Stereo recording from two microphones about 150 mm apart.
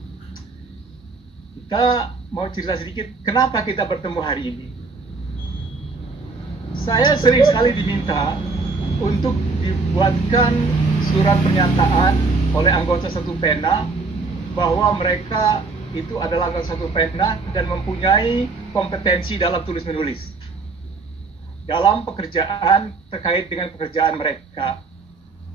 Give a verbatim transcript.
Kita mau cerita sedikit kenapa kita bertemu hari ini. Saya sering sekali diminta untuk dibuatkan surat pernyataan oleh anggota Satu Pena bahwa mereka itu adalah anggota Satu Pena dan mempunyai kompetensi dalam tulis menulis dalam pekerjaan terkait dengan pekerjaan mereka.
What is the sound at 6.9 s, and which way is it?
Speech, 30° left (ahead or behind).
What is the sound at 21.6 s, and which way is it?
Speech, 40° left (ahead or behind).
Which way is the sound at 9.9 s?
30° left (ahead or behind).